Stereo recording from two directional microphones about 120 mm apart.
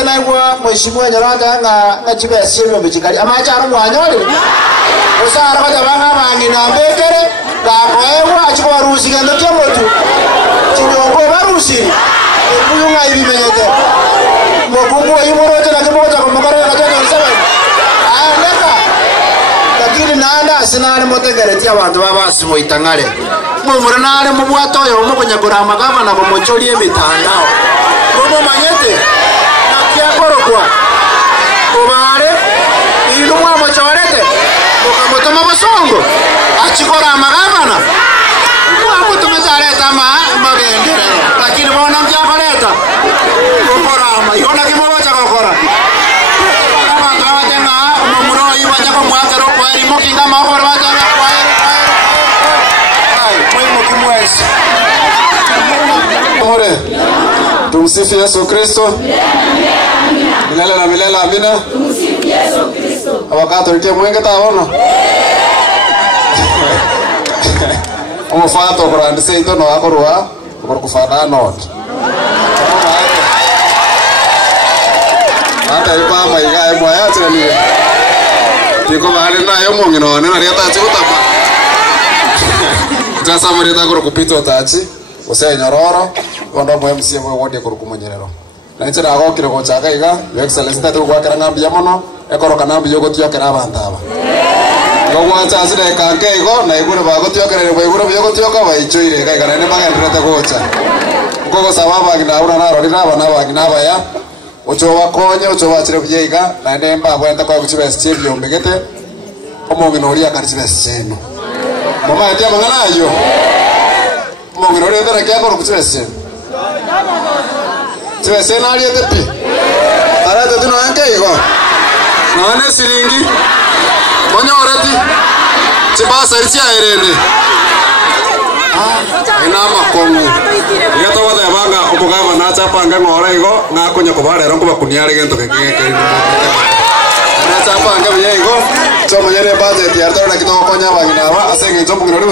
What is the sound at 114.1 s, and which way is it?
A man's voice, 35° left (ahead or behind).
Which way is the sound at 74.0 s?
35° left (ahead or behind).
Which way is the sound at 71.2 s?
35° left (ahead or behind).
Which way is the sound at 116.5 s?
35° left (ahead or behind).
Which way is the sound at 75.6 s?
35° left (ahead or behind).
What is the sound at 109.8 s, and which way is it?
A man's voice, 35° left (ahead or behind).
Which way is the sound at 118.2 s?
35° left (ahead or behind).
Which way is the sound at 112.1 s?
35° left (ahead or behind).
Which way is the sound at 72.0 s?
40° left (ahead or behind).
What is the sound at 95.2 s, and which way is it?
A man's voice, 35° left (ahead or behind).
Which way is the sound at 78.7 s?
15° left (ahead or behind).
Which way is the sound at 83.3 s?
Centre (ahead or behind).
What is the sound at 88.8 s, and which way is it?
A man's voice, 35° left (ahead or behind).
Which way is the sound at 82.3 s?
15° right (ahead or behind).